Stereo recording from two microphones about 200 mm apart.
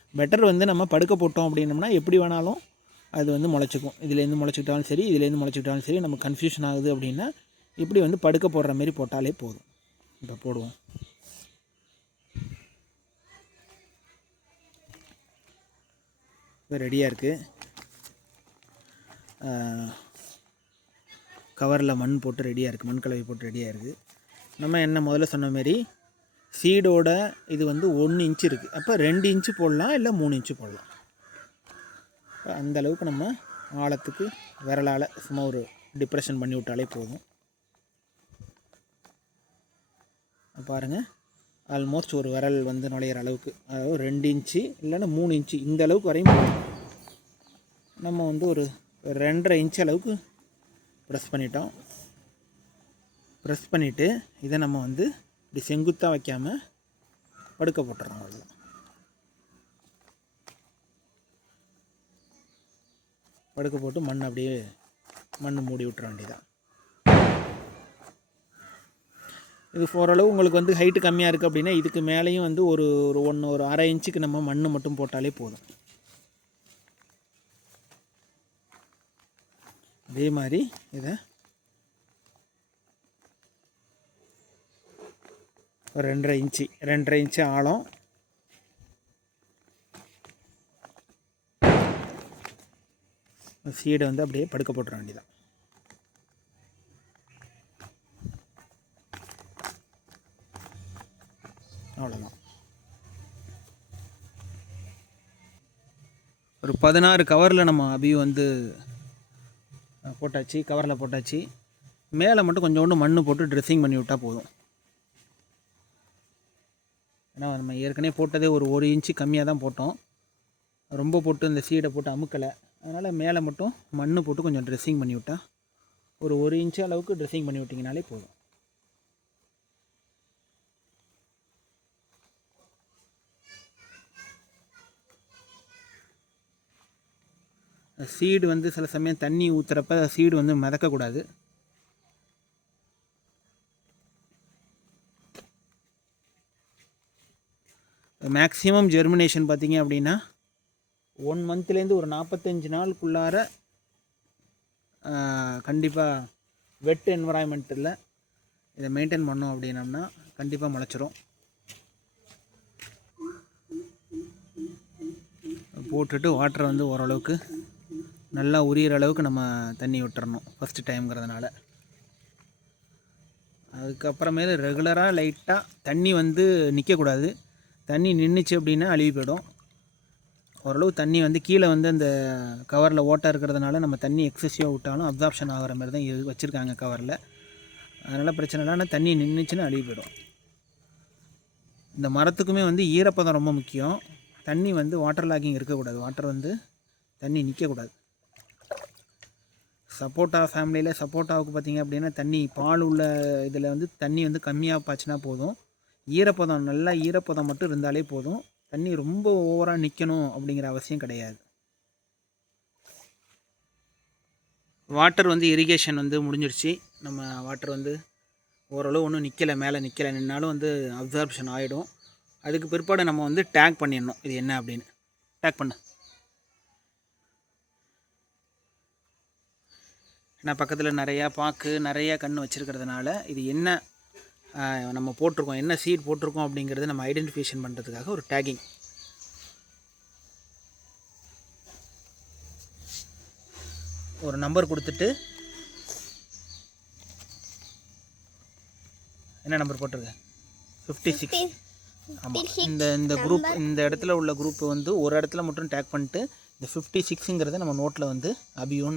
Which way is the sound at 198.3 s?
15° left (ahead or behind).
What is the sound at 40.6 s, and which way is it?
Speech, 40° left (ahead or behind).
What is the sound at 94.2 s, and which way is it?
Speech, 45° left (ahead or behind).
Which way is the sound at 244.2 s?
5° right (ahead or behind).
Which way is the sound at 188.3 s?
60° left (ahead or behind).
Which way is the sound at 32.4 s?
40° left (ahead or behind).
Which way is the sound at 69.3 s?
40° left (ahead or behind).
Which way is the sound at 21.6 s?
40° left (ahead or behind).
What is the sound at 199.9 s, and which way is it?
Speech, 60° left (ahead or behind).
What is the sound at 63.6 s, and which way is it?
Speech, 45° left (ahead or behind).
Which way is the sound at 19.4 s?
40° left (ahead or behind).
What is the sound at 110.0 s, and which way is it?
Speech, 45° left (ahead or behind).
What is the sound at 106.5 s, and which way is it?
Speech, 55° left (ahead or behind).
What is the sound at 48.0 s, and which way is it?
Speech, 40° left (ahead or behind).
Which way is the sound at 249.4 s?
5° right (ahead or behind).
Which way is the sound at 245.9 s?
20° left (ahead or behind).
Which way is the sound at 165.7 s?
60° left (ahead or behind).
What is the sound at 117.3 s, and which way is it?
Speech, 40° left (ahead or behind).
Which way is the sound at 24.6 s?
50° left (ahead or behind).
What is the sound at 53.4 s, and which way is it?
Speech, 45° left (ahead or behind).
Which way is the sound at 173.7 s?
55° left (ahead or behind).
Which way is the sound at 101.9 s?
40° left (ahead or behind).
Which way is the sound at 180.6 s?
60° left (ahead or behind).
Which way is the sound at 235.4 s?
Centre (ahead or behind).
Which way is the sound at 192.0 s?
60° left (ahead or behind).